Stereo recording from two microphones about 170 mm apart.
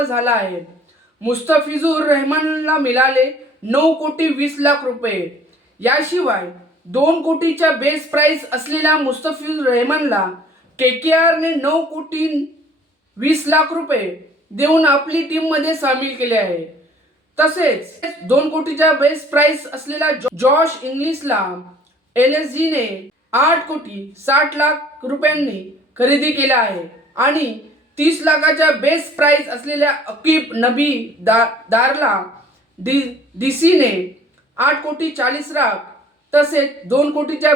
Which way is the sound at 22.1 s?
10° right (ahead or behind).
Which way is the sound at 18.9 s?
10° right (ahead or behind).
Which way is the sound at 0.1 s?
10° right (ahead or behind).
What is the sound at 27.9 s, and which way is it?
A woman's voice, 10° right (ahead or behind).